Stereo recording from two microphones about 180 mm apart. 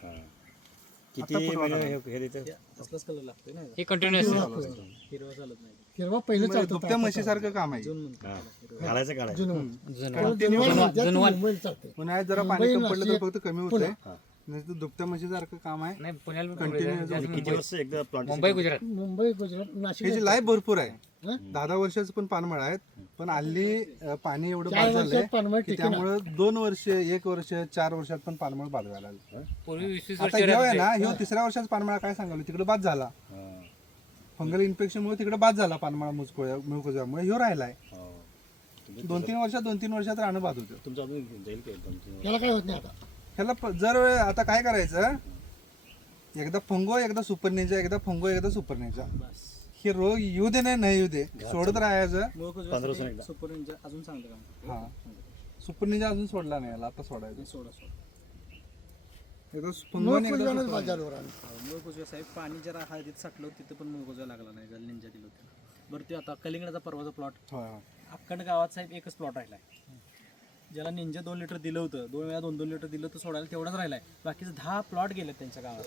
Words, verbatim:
किती हे देतं तसलाच कलर लागतोय ना हे कंटिन्युअस हिरवा चालत नाही हिरवा पहिलं चालतं दुपट्या म्हशी सारखं काम आहे घालायचं काढायचं जुनवान चालते पुन्हा जरा पाणी कमी पडलं तर फक्त कमी होतंय नाही तर दुपट्या म्हशी सारखं काम आहे नाही पुण्याला कंटिन्युअस किती वर्ष एकदा प्लॉट मुंबई गुजरात मुंबई गुजरात नाशिक ह्याची लाईफ भरपूर आहे दहा दहा वर्षाचं पण पानमळ आहेत पण हल्ली पाणी एवढं बाद झालंय की त्यामुळे दोन वर्ष एक वर्ष चार वर्षात पण पानमळ बाद व्हायला लागलं ना ह्यो तिसऱ्या वर्षाचा पानमळा काय सांगाल तिकडे बाद झाला फंगल इन्फेक्शन मुळे तिकडे बाद झाला पानमळा मुजकोळ्या मुळकुजामुळे ह्यो राहिलाय दोन तीन वर्षात दोन तीन वर्षात राहणं बाद होतं तुमचं अजून जाईल त्याला काय होत नाही आता ह्याला जर आता काय करायचं एकदा फंगो एकदा सुपर नेजा एकदा फंगो एकदा सुपर नेजा हे रोग येऊ दे नाही येऊ दे सोडत राहायचं सुपर नेजा अजून चांगलं हा सुपर नेजा अजून सोडला नाही याला आता सोडायचं सोडा सोडा एकदा फंगो एकदा बाजारवर मुळकुजा साहेब पाणी जरा हळदीत साठलं तिथे पण मुळकुजा लागला नाही जल निंजा दिलं होतं बरं ते आता कलिंगडाचा परवाचा प्लॉट अक्कंड गावात साहेब एकच प्लॉट राहिलाय ज्याला निंजा दोन लिटर दिलं होतं दोन वेळा दोन दोन लिटर दिलं तर सोडायला तेवढाच राहिलाय बाकीचं दहा प्लॉट गेले त्यांच्या गावात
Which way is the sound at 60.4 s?
10° left (ahead or behind).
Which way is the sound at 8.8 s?
60° left (ahead or behind).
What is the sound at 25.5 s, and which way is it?
Speech, 35° left (ahead or behind).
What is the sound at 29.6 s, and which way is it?
Speech, 85° left.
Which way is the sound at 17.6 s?
45° left (ahead or behind).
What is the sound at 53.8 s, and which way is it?
Speech, 15° left (ahead or behind).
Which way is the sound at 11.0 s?
70° left (ahead or behind).